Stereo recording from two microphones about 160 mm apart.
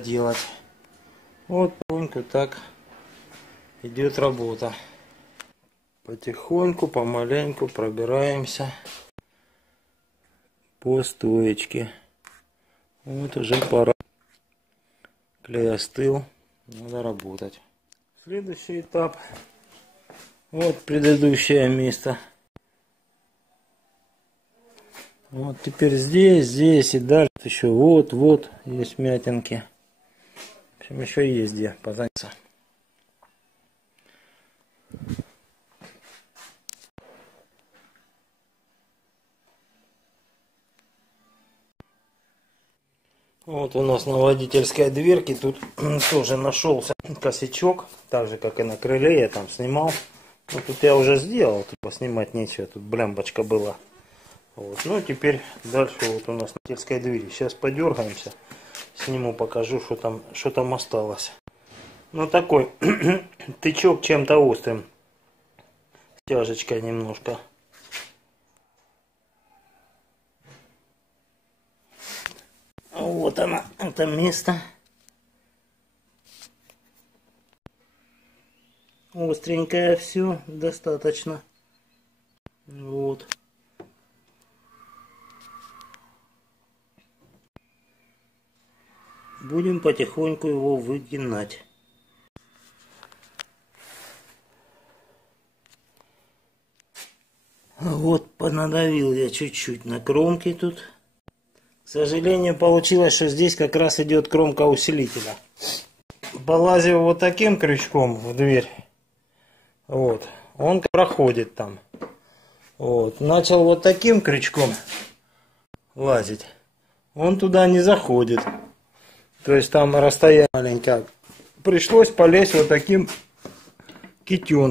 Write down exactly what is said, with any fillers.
делать. Вот потихоньку так идет работа. Потихоньку, помаленьку пробираемся по стоечке. Вот уже пора. Клей остыл, надо работать. Следующий этап. Вот предыдущее место. Вот теперь здесь, здесь и дальше еще вот, вот есть вмятинки. В общем, еще есть где позаняться. Вот у нас на водительской дверке тут тоже нашелся косячок, так же как и на крыле я там снимал. Ну, тут я уже сделал, тут поснимать нечего, тут блямбочка была. Вот. Ну теперь дальше вот у нас на водительской двери. Сейчас подергаемся, сниму, покажу, что там, что там осталось. Ну такой тычок чем-то острым, стяжечкой немножко. Вот она, это место. Остренькое все, достаточно. Вот. Будем потихоньку его выгинать. Вот понадавил я чуть-чуть на кромке тут. К сожалению, получилось, что здесь как раз идет кромка усилителя. Полазил вот таким крючком в дверь. Вот. Он проходит там. Вот. Начал вот таким крючком лазить. Он туда не заходит. То есть там расстояние маленькое. Пришлось полезть вот таким китеном.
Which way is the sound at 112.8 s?
35° left (ahead or behind).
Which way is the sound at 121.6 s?
5° left (ahead or behind).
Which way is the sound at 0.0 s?
25° left (ahead or behind).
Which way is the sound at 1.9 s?
Centre (ahead or behind).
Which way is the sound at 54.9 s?
5° left (ahead or behind).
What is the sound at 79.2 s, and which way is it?
Speech, 20° left (ahead or behind).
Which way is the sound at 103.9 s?
20° left (ahead or behind).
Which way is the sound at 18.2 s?
15° left (ahead or behind).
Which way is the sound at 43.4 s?
Centre (ahead or behind).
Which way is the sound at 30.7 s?
10° left (ahead or behind).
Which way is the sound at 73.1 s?
10° left (ahead or behind).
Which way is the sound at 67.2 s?
Centre (ahead or behind).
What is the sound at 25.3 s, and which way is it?
Speech, 20° left (ahead or behind).